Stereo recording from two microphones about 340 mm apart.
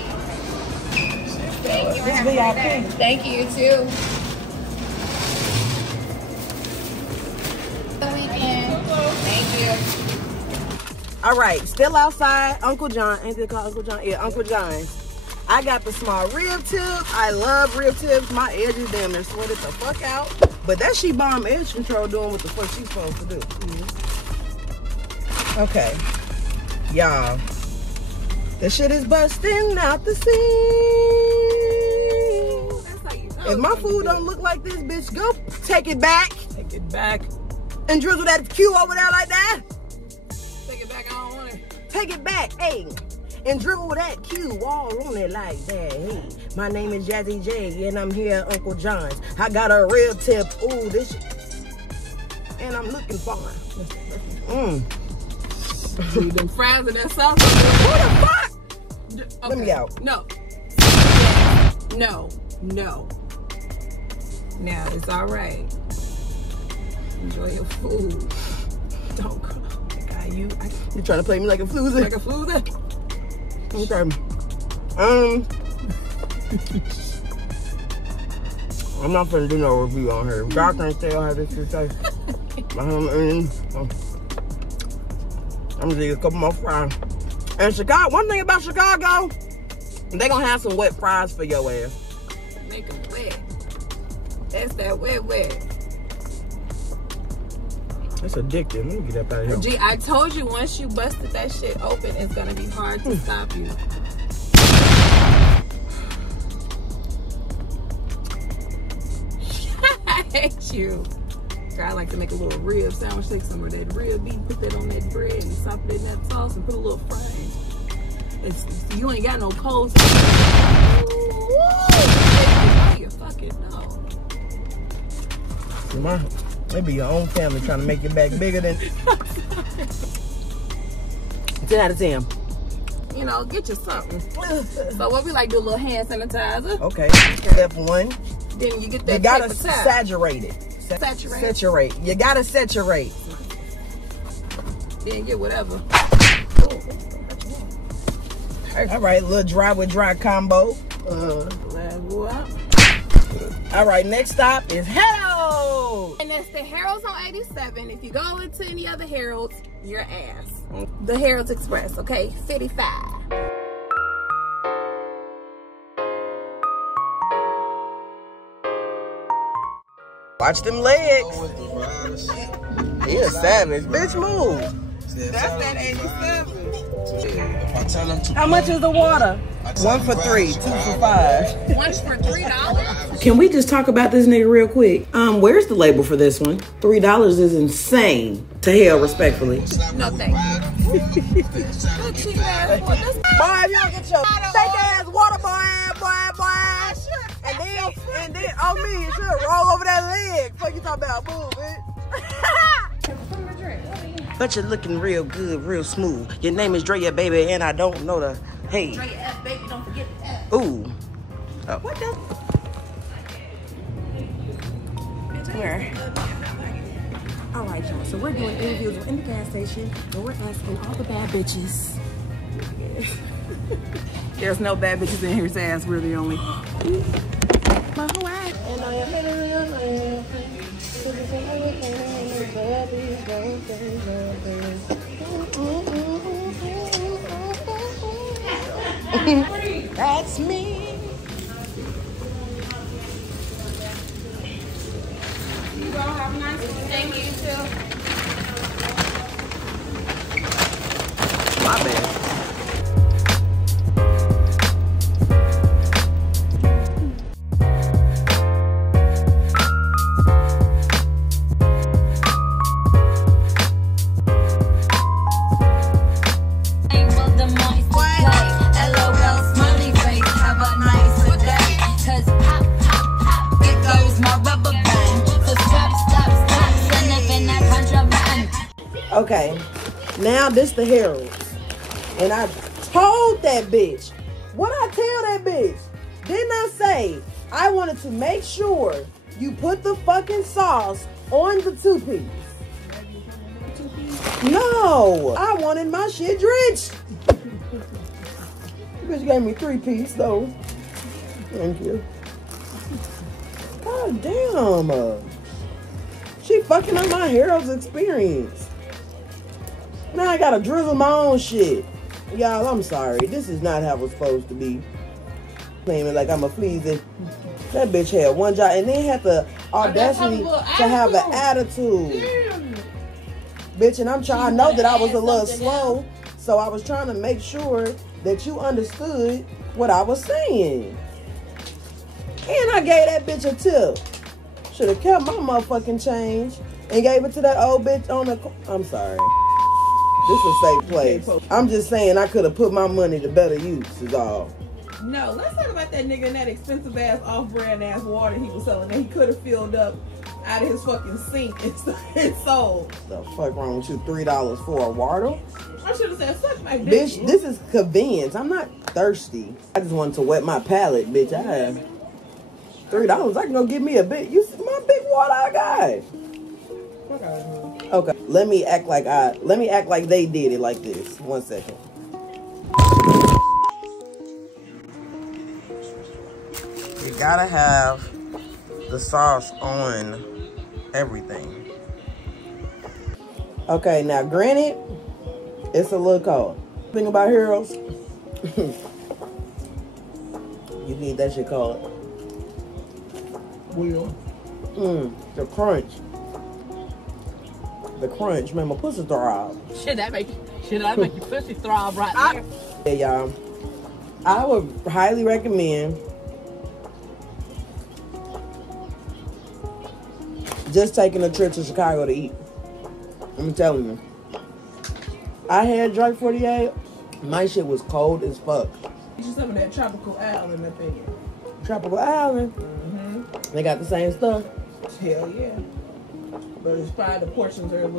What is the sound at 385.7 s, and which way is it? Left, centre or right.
Speech, centre.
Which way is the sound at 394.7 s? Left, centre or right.
Centre.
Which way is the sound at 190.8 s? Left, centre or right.
Left.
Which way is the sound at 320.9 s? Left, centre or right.
Centre.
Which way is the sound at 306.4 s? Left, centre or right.
Centre.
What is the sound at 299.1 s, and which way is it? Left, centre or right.
Speech, centre.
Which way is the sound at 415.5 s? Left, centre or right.
Centre.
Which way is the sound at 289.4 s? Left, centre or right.
Centre.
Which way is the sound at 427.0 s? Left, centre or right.
Left.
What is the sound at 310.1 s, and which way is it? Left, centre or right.
Speech, centre.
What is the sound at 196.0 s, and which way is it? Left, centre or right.
Music, centre.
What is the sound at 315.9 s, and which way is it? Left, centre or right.
Speech, centre.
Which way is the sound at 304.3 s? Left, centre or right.
Centre.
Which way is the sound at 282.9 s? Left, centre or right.
Centre.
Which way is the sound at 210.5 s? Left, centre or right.
Centre.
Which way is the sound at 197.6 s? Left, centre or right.
Centre.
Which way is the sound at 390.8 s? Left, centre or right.
Centre.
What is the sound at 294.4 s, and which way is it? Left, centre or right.
Speech, centre.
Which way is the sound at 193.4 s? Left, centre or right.
Centre.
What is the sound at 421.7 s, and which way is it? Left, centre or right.
A woman's voice, centre.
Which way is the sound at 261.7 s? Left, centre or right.
Centre.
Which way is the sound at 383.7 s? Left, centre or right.
Centre.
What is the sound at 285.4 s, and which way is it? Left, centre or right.
Music, centre.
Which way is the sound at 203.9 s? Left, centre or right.
Centre.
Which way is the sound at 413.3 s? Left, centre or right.
Centre.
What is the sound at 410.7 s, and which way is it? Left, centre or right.
A woman's voice, centre.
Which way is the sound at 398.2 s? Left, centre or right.
Centre.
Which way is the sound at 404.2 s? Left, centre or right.
Centre.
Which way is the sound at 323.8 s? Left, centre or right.
Centre.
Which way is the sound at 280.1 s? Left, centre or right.
Centre.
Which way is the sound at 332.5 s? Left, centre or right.
Centre.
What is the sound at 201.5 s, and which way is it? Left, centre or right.
Music, centre.